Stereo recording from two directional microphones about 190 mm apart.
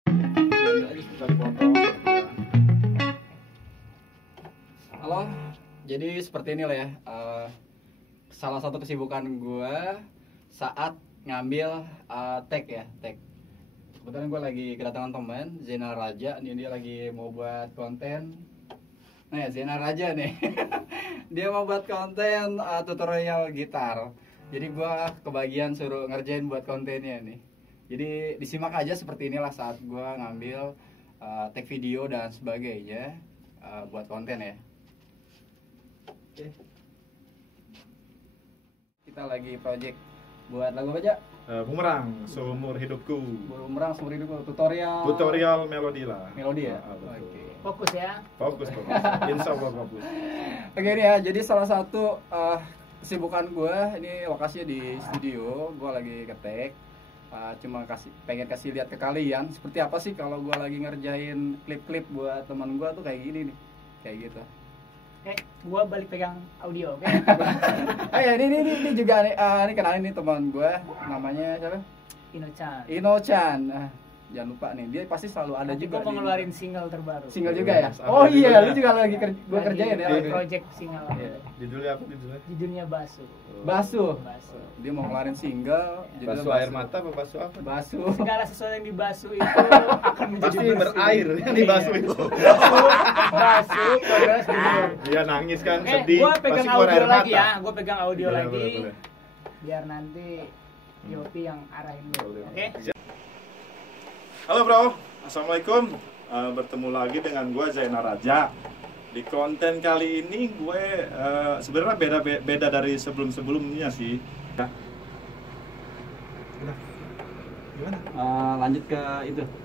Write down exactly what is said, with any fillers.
Ini aja bisa dipotong. Halo, jadi seperti inilah ya uh, salah satu kesibukan gue saat ngambil uh, tag ya, tag. Kebetulan gue lagi kedatangan teman, Zainal Raja. Nih dia lagi mau buat konten. Nah ya, Zainal Raja nih. Dia mau buat konten uh, tutorial gitar. Jadi gue kebagian suruh ngerjain buat kontennya nih. Jadi disimak aja seperti inilah saat gue ngambil uh, tag video dan sebagainya uh, buat konten ya. Oke. Kita lagi project buat lagu apa aja? Uh, Bumerang Seumur Hidupku. Bumerang Seumur Hidupku. Tutorial. Tutorial melodi lah. Melodi ya. Uh, Oke. Okay. Fokus ya. Fokus fokus. Insya Allah fokus. Oke okay, nih ya. Jadi salah satu uh, kesibukan gue ini lokasinya di studio. Gue lagi nge-tag. Uh, cuma kasih pengen kasih lihat ke kalian seperti apa sih kalau gue lagi ngerjain klip-klip buat teman gue tuh kayak gini nih. Kayak gitu. Eh, gua balik pegang audio, oke? Okay? Eh, ini, ini, ini juga nih, uh, ini kenalin nih teman gua, namanya siapa? Ino-chan. Ino-chan. Uh, jangan lupa nih, dia pasti selalu ada. Nanti juga. Gua mau ngeluarin single terbaru. Single juga ya? Oh iya, lu juga lagi ker gua lagi kerjain ya? Di project single. Iya. Judulnya apa judulnya? Judulnya Basu. Basu. Basu. Dia mau ngeluarin single. Basu air mata apa basu apa? Basu. Segala sesuatu yang dibasu itu akan menjadi pasti berair yang dibasu itu. Basu terus dia nangis kan, eh, sedih. Gua pegang audio lagi ya, gua pegang audio ya, lagi. Boleh, boleh. Biar nanti Yopi yang arahin dulu. Oke? Okay? Halo bro, assalamualaikum. Uh, bertemu lagi dengan gue Zainal Raja. Di konten kali ini gue uh, sebenarnya beda beda dari sebelum-sebelumnya sih. Ya. Udah. Gimana? Uh, lanjut ke itu.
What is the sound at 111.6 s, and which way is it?
Speech, 25° left (ahead or behind).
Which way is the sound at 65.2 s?
15° left (ahead or behind).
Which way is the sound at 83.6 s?
10° right (ahead or behind).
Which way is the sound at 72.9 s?
15° right (ahead or behind).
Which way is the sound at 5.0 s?
5° left (ahead or behind).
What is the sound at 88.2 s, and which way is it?
A man's voice, 15° left (ahead or behind).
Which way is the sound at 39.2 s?
10° right (ahead or behind).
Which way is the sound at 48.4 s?
10° right (ahead or behind).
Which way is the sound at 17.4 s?
10° right (ahead or behind).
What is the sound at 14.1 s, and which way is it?
Speech, 5° right (ahead or behind).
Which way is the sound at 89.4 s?
10° right (ahead or behind).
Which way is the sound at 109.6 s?
25° left (ahead or behind).